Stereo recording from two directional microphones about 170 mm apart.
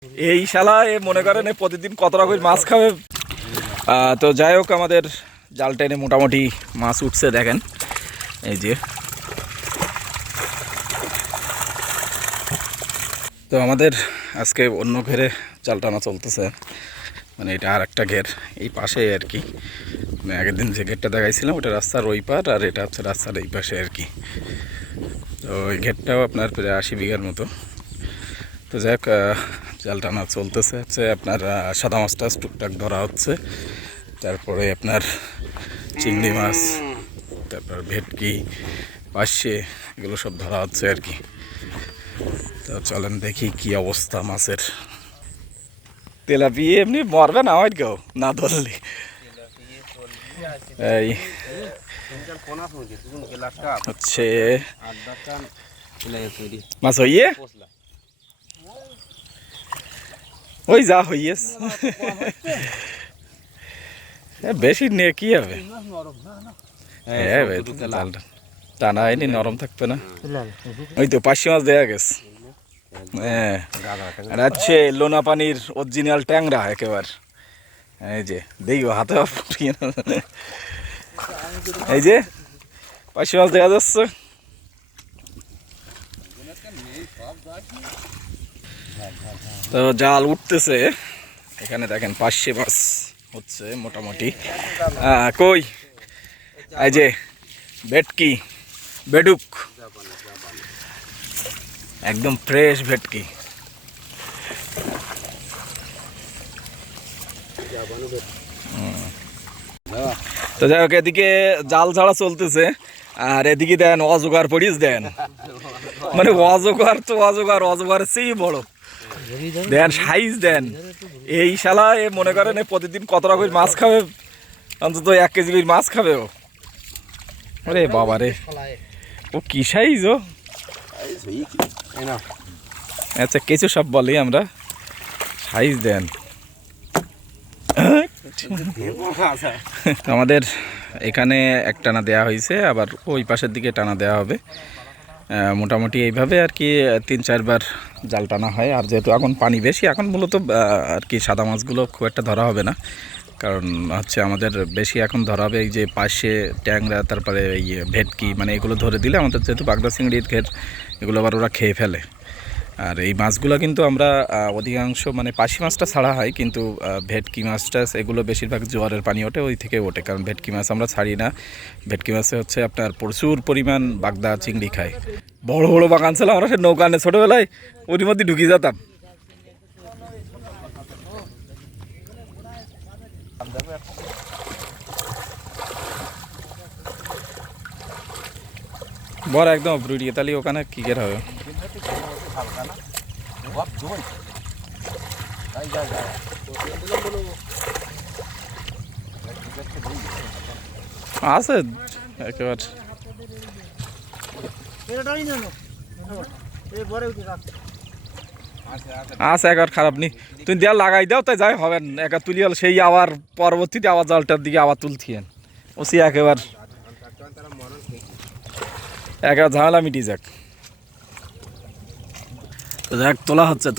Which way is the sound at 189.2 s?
5° right (ahead or behind).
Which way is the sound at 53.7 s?
Centre (ahead or behind).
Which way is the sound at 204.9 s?
20° left (ahead or behind).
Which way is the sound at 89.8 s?
Centre (ahead or behind).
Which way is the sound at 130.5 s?
50° left (ahead or behind).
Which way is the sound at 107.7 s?
45° right (ahead or behind).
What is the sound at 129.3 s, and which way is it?
Speech, 5° left (ahead or behind).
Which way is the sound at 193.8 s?
5° right (ahead or behind).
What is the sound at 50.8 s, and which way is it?
Speech, 5° left (ahead or behind).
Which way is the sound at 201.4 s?
5° right (ahead or behind).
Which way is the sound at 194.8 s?
10° right (ahead or behind).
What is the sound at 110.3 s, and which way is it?
Speech, 5° left (ahead or behind).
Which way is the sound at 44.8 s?
Centre (ahead or behind).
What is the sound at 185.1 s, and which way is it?
Boat, 15° right (ahead or behind).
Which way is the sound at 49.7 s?
60° left (ahead or behind).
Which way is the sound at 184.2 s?
5° right (ahead or behind).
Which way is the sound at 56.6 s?
Centre (ahead or behind).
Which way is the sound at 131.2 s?
15° left (ahead or behind).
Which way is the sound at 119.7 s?
Centre (ahead or behind).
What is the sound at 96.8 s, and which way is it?
Speech, 5° left (ahead or behind).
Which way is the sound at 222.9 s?
Centre (ahead or behind).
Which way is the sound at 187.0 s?
10° right (ahead or behind).